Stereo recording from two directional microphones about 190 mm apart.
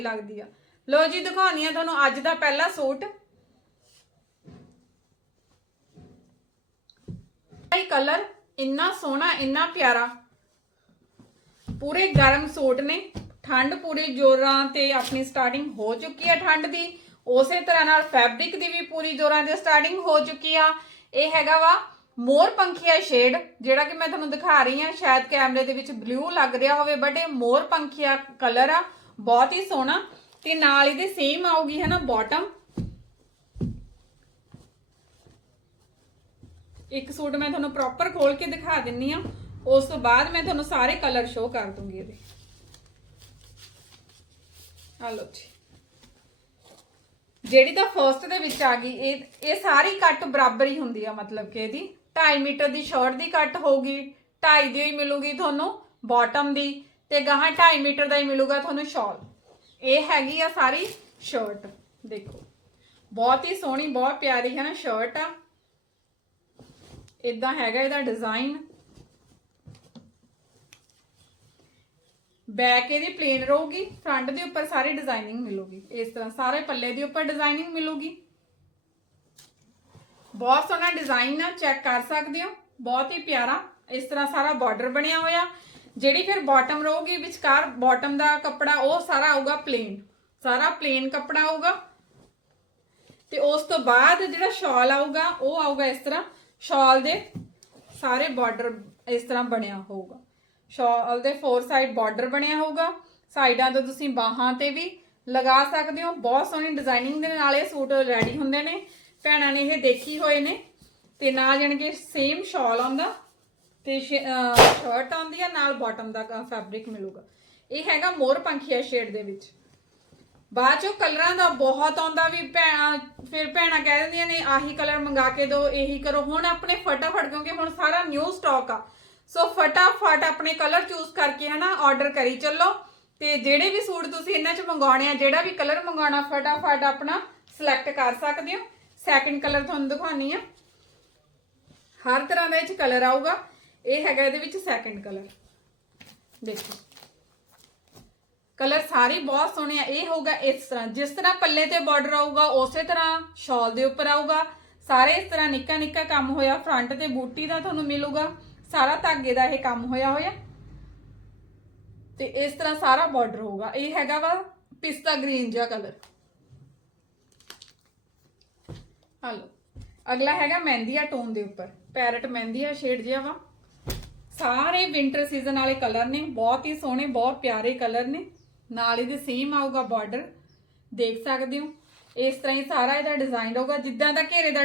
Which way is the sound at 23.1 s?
15° right (ahead or behind).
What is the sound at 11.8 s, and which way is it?
A woman's voice, 15° right (ahead or behind).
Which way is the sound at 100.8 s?
20° right (ahead or behind).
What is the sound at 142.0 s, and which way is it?
A woman's voice, 15° right (ahead or behind).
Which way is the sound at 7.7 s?
15° right (ahead or behind).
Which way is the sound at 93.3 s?
25° right (ahead or behind).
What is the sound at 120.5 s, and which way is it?
A woman's voice, 20° right (ahead or behind).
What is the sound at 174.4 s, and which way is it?
A woman's voice, 25° right (ahead or behind).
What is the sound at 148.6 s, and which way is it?
A woman's voice, 20° right (ahead or behind).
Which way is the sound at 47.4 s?
30° right (ahead or behind).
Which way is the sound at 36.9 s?
30° right (ahead or behind).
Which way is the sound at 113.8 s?
25° right (ahead or behind).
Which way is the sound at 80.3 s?
15° right (ahead or behind).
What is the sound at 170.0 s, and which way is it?
A woman's voice, 20° right (ahead or behind).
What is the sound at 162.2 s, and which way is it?
A woman's voice, 20° right (ahead or behind).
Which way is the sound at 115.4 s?
20° right (ahead or behind).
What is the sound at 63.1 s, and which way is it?
Speech, 20° right (ahead or behind).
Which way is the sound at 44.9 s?
30° right (ahead or behind).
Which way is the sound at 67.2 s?
20° right (ahead or behind).